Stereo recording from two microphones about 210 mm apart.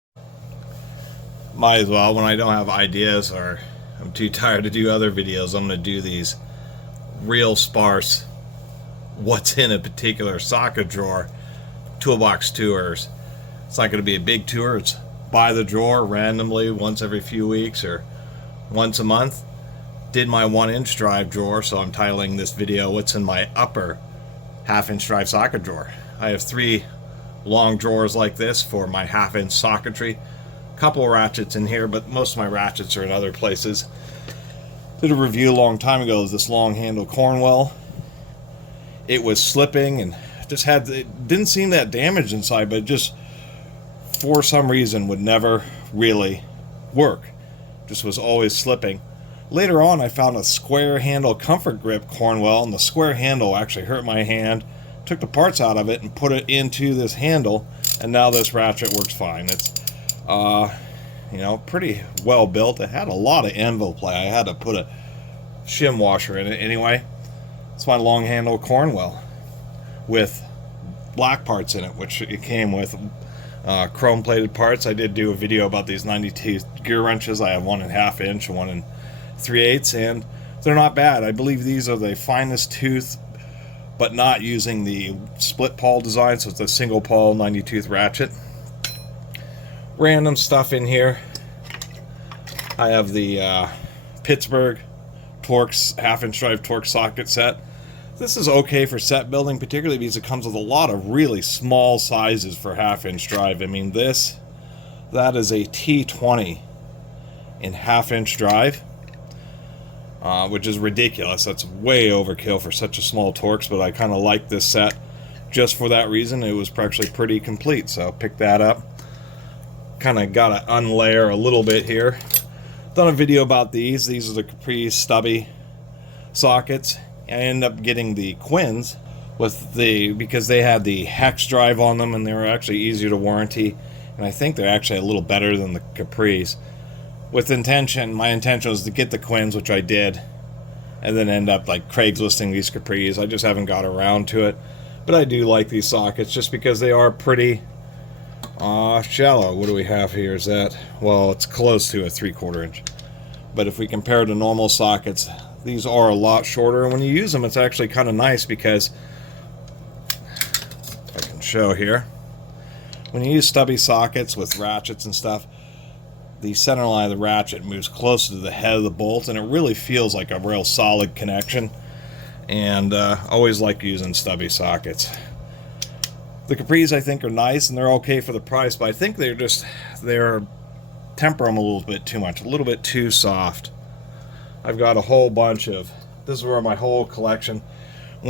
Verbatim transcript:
Might as well. When I don't have ideas or I'm too tired to do other videos, I'm going to do these real sparse what's in a particular socket drawer toolbox tours. It's not going to be a big tour. It's by the drawer randomly once every few weeks or once a month. Did my one inch drive drawer, so I'm titling this video what's in my upper half inch drive socket drawer. I have three long drawers like this for my half inch socketry. A couple ratchets in here, but most of my ratchets are in other places. Did a review a long time ago of this long handle Cornwell. It was slipping and just had, it didn't seem that damaged inside, but it just for some reason would never really work. Just was always slipping. Later on I found a square handle comfort grip Cornwell, and the square handle actually hurt my hand. Took the parts out of it and put it into this handle, and now this ratchet works fine. It's uh, you know, pretty well built. It had a lot of anvil play. I had to put a shim washer in it anyway. It's my long handle Cornwell with black parts in it, which it came with uh, chrome plated parts. I did do a video about these ninety-two gear wrenches. I have one and a half inch and one and three eighths, and they're not bad. I believe these are the finest tooth, but not using the split pawl design, so it's a single pawl ninety tooth ratchet. Random stuff in here. I have the uh, Pittsburgh Torx half inch drive Torx socket set. This is okay for set building, particularly because it comes with a lot of really small sizes for half inch drive. I mean, this, that is a T twenty in half inch drive. Uh, which is ridiculous. That's way overkill for such a small Torx, but I kind of like this set just for that reason. It was actually pretty complete, so picked that up. Kind of got to unlayer a little bit here. Done a video about these. These are the Capri stubby sockets. I ended up getting the Quins with the because they had the hex drive on them, and they were actually easier to warranty, and I think they're actually a little better than the Capris. With intention, my intention was to get the Quins, which I did, and then end up like Craigslisting these Capris. I just haven't got around to it, but I do like these sockets just because they are pretty uh, shallow. What do we have here? Is that, well, it's close to a three quarter inch, but if we compare to normal sockets, these are a lot shorter, and when you use them, it's actually kind of nice because I can show here. When you use stubby sockets with ratchets and stuff, the center line of the ratchet moves closer to the head of the bolt, and it really feels like a real solid connection. And uh, always like using stubby sockets. The Capris I think are nice, and they're okay for the price, but I think they're just they're temper them a little bit too much, a little bit too soft. I've got a whole bunch of, this is where my whole collection.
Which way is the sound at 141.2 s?
40° left (ahead or behind).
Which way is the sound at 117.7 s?
45° left (ahead or behind).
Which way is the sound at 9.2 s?
65° left (ahead or behind).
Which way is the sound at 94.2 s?
50° left (ahead or behind).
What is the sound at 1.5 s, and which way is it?
Speech, 30° left (ahead or behind).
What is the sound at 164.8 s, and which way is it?
Speech, 30° left (ahead or behind).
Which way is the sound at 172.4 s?
55° left (ahead or behind).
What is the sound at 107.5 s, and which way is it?
Speech, 30° left (ahead or behind).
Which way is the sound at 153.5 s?
30° left (ahead or behind).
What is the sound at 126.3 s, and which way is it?
Speech, 45° left (ahead or behind).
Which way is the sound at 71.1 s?
35° left (ahead or behind).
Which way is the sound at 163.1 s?
45° left (ahead or behind).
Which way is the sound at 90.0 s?
55° left (ahead or behind).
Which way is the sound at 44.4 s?
45° left (ahead or behind).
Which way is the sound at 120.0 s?
55° left (ahead or behind).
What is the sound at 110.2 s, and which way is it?
Speech, 45° left (ahead or behind).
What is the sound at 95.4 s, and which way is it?
Speech, 35° left (ahead or behind).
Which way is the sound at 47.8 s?
50° left (ahead or behind).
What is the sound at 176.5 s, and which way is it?
Speech, 50° left (ahead or behind).